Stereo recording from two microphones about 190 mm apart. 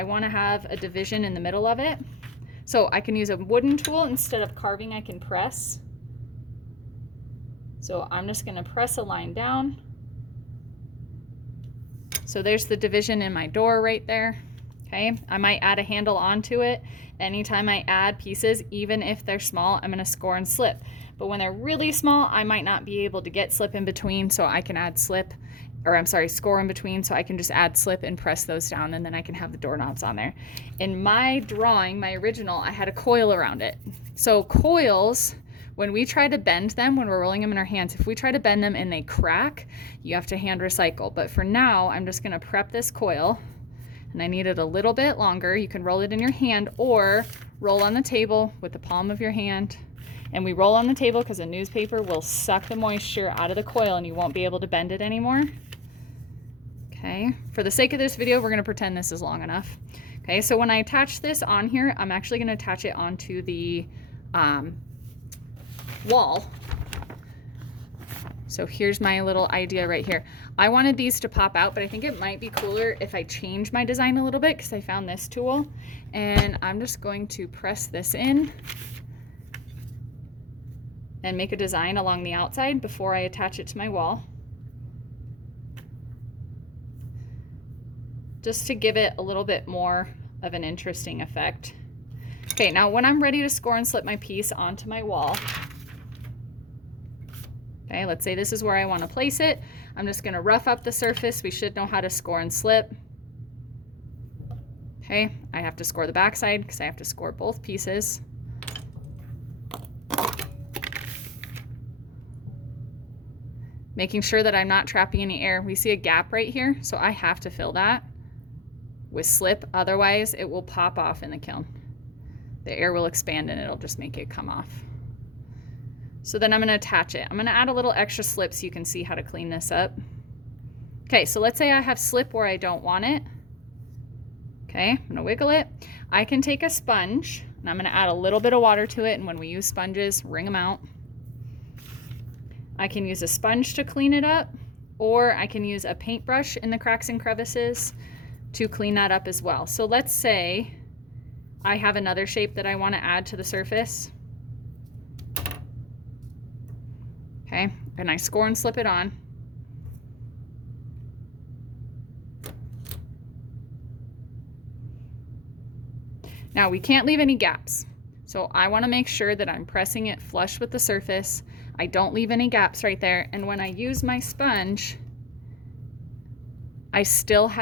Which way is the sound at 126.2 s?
45° left (ahead or behind).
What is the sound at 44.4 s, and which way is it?
Speech, 55° left (ahead or behind).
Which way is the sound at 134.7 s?
50° left (ahead or behind).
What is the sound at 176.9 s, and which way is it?
A woman's voice, 55° left (ahead or behind).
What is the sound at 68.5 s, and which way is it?
Speech, 55° left (ahead or behind).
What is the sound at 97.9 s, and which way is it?
Speech, 50° left (ahead or behind).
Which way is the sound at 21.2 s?
35° left (ahead or behind).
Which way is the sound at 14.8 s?
45° left (ahead or behind).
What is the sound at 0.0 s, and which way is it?
Speech, 50° left (ahead or behind).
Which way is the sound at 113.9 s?
55° left (ahead or behind).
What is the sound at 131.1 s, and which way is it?
Speech, 50° left (ahead or behind).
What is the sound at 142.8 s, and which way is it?
A woman's voice, 45° left (ahead or behind).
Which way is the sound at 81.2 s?
45° left (ahead or behind).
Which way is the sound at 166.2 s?
45° left (ahead or behind).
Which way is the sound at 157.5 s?
55° left (ahead or behind).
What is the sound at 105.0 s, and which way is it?
Speech, 55° left (ahead or behind).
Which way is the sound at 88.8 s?
45° left (ahead or behind).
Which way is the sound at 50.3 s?
35° left (ahead or behind).